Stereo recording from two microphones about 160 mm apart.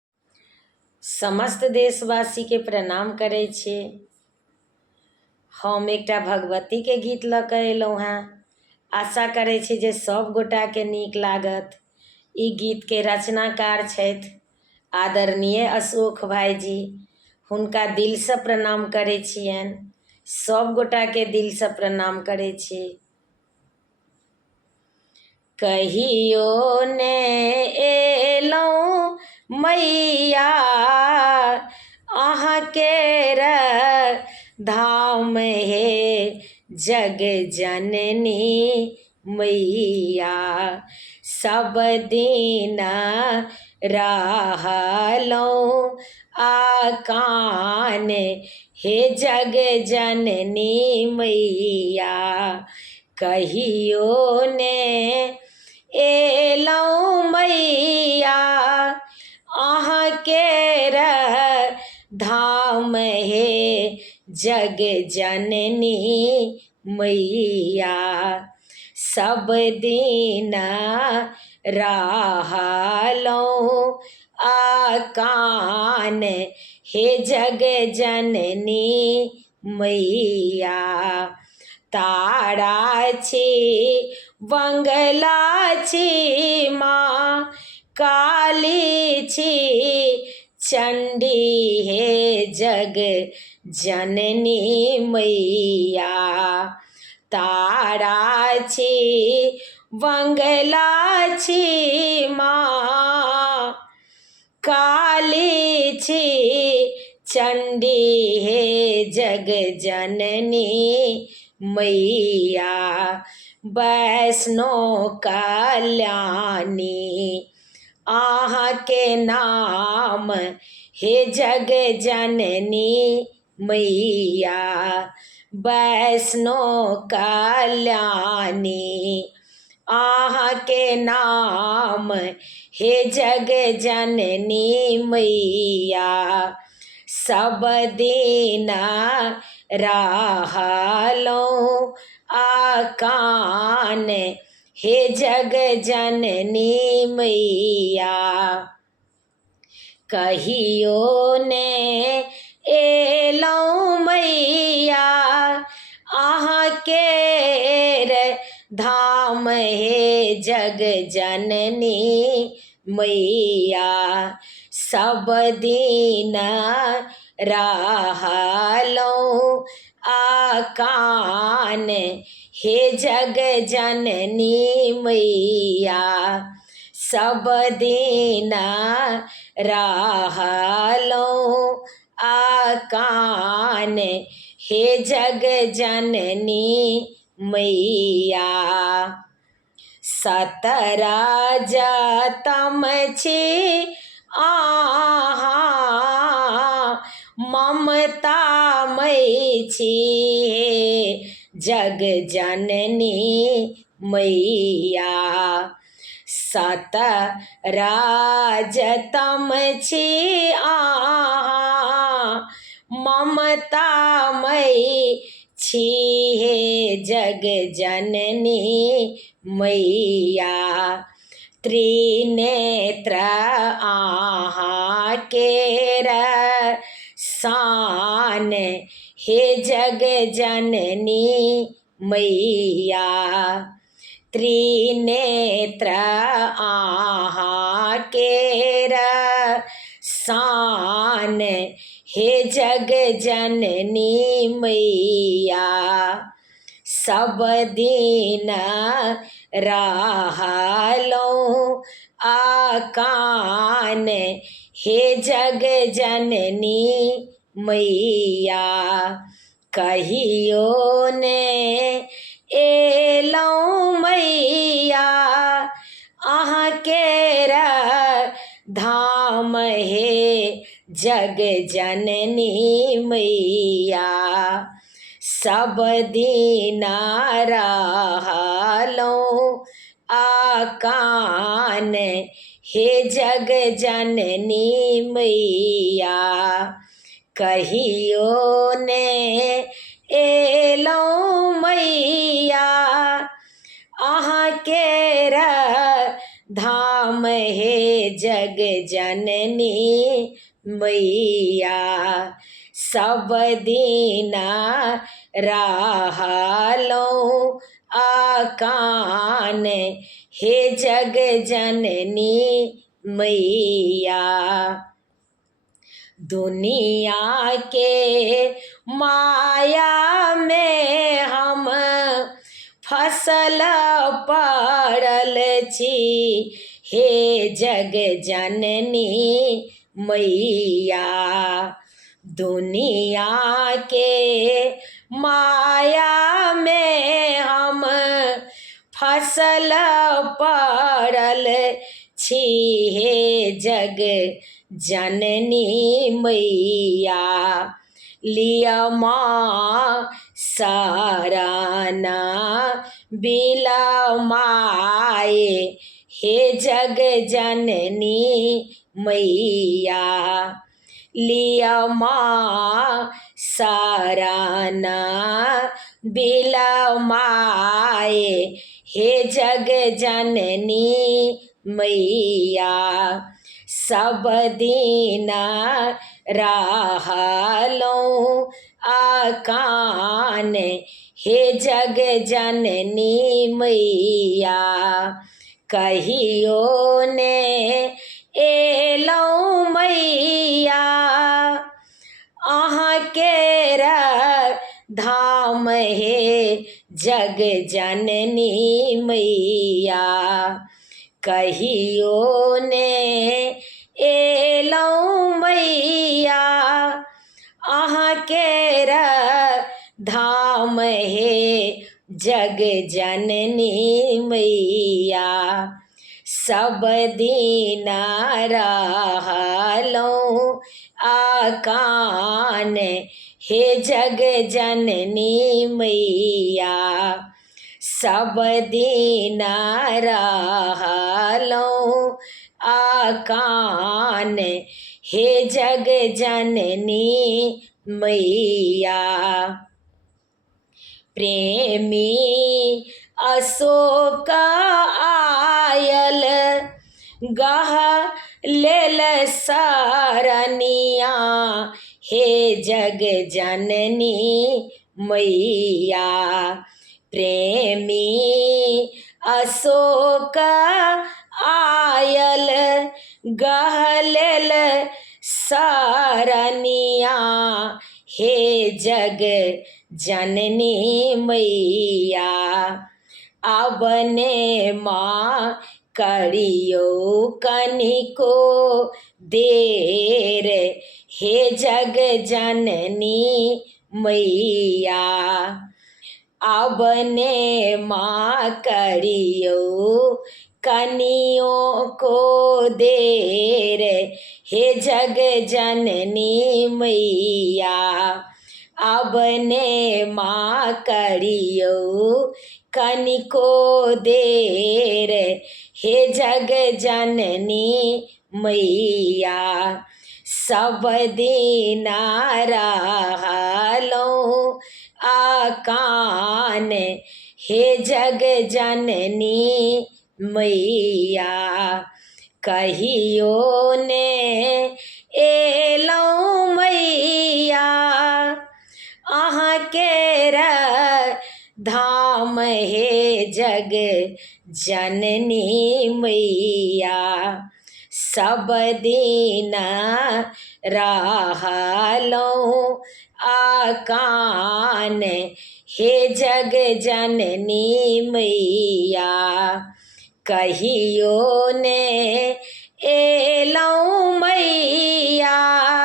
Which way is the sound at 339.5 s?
45° right (ahead or behind).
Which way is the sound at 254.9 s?
15° left (ahead or behind).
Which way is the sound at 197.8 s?
20° left (ahead or behind).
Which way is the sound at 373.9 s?
45° right (ahead or behind).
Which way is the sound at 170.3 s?
20° left (ahead or behind).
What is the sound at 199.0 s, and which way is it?
Female singing, 45° right (ahead or behind).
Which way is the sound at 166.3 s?
20° left (ahead or behind).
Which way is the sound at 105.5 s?
45° right (ahead or behind).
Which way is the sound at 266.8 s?
45° right (ahead or behind).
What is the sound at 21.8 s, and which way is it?
A woman's voice, 45° right (ahead or behind).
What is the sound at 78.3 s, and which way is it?
Mantra, 50° right (ahead or behind).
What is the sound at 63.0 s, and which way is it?
Mantra, 45° right (ahead or behind).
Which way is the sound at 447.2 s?
40° right (ahead or behind).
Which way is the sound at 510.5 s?
45° right (ahead or behind).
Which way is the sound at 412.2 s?
50° right (ahead or behind).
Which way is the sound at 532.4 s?
45° right (ahead or behind).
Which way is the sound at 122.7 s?
45° right (ahead or behind).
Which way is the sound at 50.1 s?
45° right (ahead or behind).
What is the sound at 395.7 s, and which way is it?
Mantra, 45° right (ahead or behind).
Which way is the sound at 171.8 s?
45° right (ahead or behind).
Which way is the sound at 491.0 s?
45° right (ahead or behind).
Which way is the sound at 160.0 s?
50° right (ahead or behind).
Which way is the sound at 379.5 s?
20° left (ahead or behind).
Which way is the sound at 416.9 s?
45° right (ahead or behind).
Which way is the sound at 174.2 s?
45° right (ahead or behind).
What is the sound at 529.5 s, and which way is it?
Singing, 45° right (ahead or behind).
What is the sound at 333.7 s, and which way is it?
Music, 45° right (ahead or behind).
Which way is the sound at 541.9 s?
45° right (ahead or behind).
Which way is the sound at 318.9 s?
20° left (ahead or behind).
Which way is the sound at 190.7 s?
45° right (ahead or behind).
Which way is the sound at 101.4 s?
50° right (ahead or behind).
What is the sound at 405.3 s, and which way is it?
Mantra, 50° right (ahead or behind).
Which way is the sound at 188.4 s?
20° left (ahead or behind).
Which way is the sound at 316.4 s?
45° right (ahead or behind).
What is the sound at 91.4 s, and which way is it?
Mantra, 45° right (ahead or behind).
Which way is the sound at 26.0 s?
45° right (ahead or behind).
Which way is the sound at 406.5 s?
20° left (ahead or behind).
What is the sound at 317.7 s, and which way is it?
Mantra, 45° right (ahead or behind).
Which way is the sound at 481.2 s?
40° right (ahead or behind).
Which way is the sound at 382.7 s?
45° right (ahead or behind).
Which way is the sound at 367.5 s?
45° right (ahead or behind).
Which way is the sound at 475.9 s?
40° right (ahead or behind).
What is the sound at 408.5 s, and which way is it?
Mantra, 45° right (ahead or behind).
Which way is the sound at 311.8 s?
45° right (ahead or behind).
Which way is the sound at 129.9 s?
20° left (ahead or behind).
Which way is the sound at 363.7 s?
15° left (ahead or behind).